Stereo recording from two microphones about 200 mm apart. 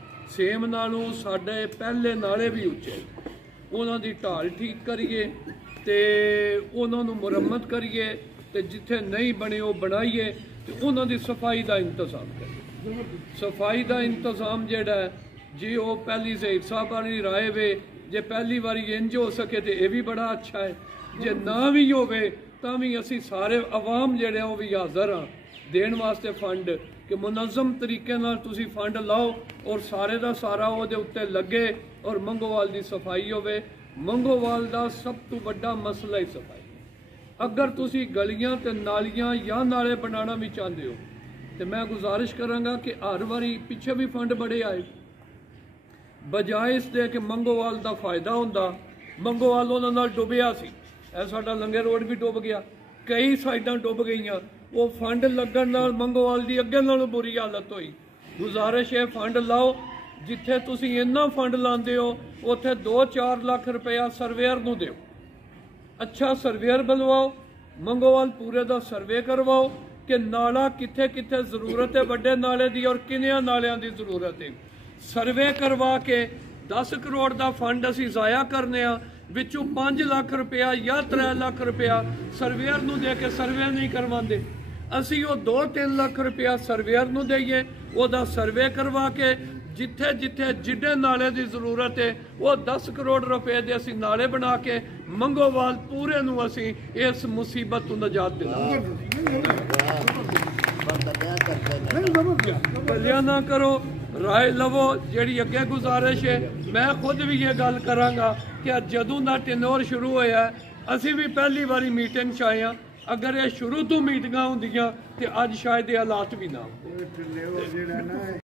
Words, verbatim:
Same ਨਾਲੋਂ ਸਾਡੇ ਪਹਿਲੇ ਨਾਲੇ ਵੀ ਉੱਚੇ, ਉਹਨਾਂ ਦੀ ਢਾਲ ਠੀਕ ਕਰੀਏ ਤੇ ਉਹਨਾਂ ਨੂੰ ਮੁਰੰਮਤ ਕਰੀਏ ਤੇ ਜਿੱਥੇ ਨਹੀਂ ਬਣੇ ਉਹ ਬਣਾਈਏ ਤੇ ਉਹਨਾਂ ਦੀ ਸਫਾਈ ਦਾ ਇੰਤਜ਼ਾਮ ਕਰੀਏ। ਸਫਾਈ ਦਾ ਇੰਤਜ਼ਾਮ ਜਿਹੜਾ ਜੇ ਉਹ ਪਹਿਲੀ ਜ਼ਹੀਰ ਸਾਹਿਬ ਵਾਲੀ ਰਾਏ ਵੇ, ਜੇ ਪਹਿਲੀ ਵਾਰੀ ਇੰਜ ਹੋ ਸਕੇ ਤੇ ਇਹ ਵੀ ਬੜਾ ਅੱਛਾ ਹੈ, ਜੇ ਨਾ ਵੀ ਹੋਵੇ ਤਾਂ ਵੀ ਅਸੀਂ ਸਾਰੇ ਆਵਾਮ ਜਿਹੜੇ ਉਹ ਵੀ ਹਾਜ਼ਰ ਹਾਂ ਦੇਣ ਵਾਸਤੇ ਫੰਡ कि मुनज़म तरीके नाल तुसी फंड लाओ और सारे दा सारा ओहदे उत्ते लगे और मंगोवाल दी सफाई होवे। मंगोवाल दा सब तो बड़ा मसला ही सफाई। अगर तुसी गलियां ते नालियां या नाले बनाना भी चाहते हो तो मैं गुजारिश करांगा कि हर वारी पिछे भी फंड बड़े आए, बजाए इस दे कि मंगोवाल दा फायदा हुंदा। मंगोवाल उन्हां नाल डुबिया सी, ऐ साडा लंगे रोड भी डुब गया, कई साइडां डुब गईयां। वो फंड लगन नाल मंगोवाल दी अगे नालों बुरी हालत हुई। गुजारिश है फंड लाओ, जिथे तुसी इन्ना फंड लांदे हो उत्थे दो चार लाख रुपया सर्वेयर नूं दिओ, अच्छा सर्वेयर बुलवाओ, मंगोवाल पूरे दा सर्वे करवाओ कि नाला किथे किथे जरूरत है बड़े नाले दी और किन्नियां नालियां दी जरूरत है। सर्वे करवा के दस करोड़ का फंड असी जाया करने आ, विचों पाँच लाख रुपया या त्रै लाख रुपया सर्वेयर नूं दे के सर्वे नहीं करवाते। असी वो दो तीन लाख रुपया सर्वेयर नूं देईए, ओहदा सर्वे करवा के जिथे जिथे जिड्डे नाले की जरूरत है वो दस करोड़ रुपए के असी नाले बना के मंगोवाल पूरे नूं असी इस मुसीबत तो निजात दिलांगे। भलिया ना करो, राय लवो। जिहड़ी अगे गुजारिश है मैं खुद भी ये गल करांगा कि जदों दा टेन्योर शुरू होया असी भी पहली बारी मीटिंग च आए। अगर ये शुरू तो मीटिंगां होंदियां ते अज शायद ये हालात भी ना।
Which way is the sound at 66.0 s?
5° left (ahead or behind).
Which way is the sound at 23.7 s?
5° left (ahead or behind).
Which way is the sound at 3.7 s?
5° left (ahead or behind).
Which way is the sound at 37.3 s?
5° left (ahead or behind).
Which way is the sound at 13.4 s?
Centre (ahead or behind).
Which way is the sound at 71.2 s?
5° left (ahead or behind).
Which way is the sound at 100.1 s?
55° left (ahead or behind).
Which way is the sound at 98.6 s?
50° right (ahead or behind).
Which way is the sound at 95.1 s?
Centre (ahead or behind).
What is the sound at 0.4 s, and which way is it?
A man's voice, 5° left (ahead or behind).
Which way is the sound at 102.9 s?
10° left (ahead or behind).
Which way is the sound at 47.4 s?
5° left (ahead or behind).